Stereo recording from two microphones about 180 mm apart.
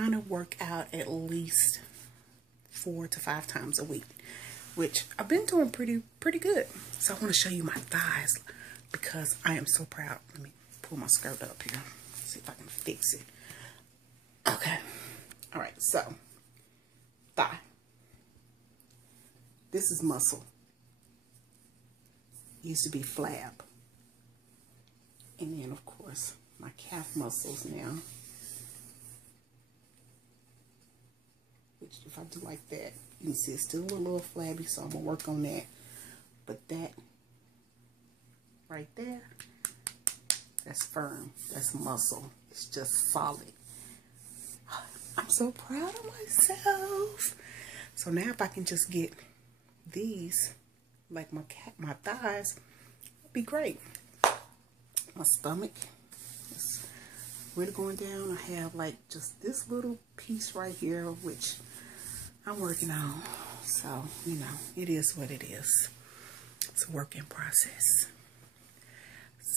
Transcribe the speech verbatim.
trying to work out at least four to five times a week, which I've been doing pretty pretty good. So I want to show you my thighs because I am so proud. Let me pull my skirt up here. See if I can fix it. Okay. All right. So thigh. This is muscle. It used to be flab. And then of course my calf muscles now. Which if I do like that, you can see it's still a little flabby, so I'm gonna work on that. But that right there, that's firm. That's muscle. It's just solid. I'm so proud of myself. So now if I can just get these, like my cat, my thighs, it'd be great. My stomach is really going down. I have like just this little piece right here, which I'm working on. So, you know, it is what it is. It's a work in process.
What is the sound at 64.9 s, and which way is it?
Speech, 10° right (ahead or behind).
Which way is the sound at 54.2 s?
35° left (ahead or behind).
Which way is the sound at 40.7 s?
25° right (ahead or behind).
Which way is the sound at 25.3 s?
25° right (ahead or behind).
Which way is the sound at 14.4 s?
Centre (ahead or behind).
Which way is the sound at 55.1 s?
15° right (ahead or behind).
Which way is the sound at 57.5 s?
20° right (ahead or behind).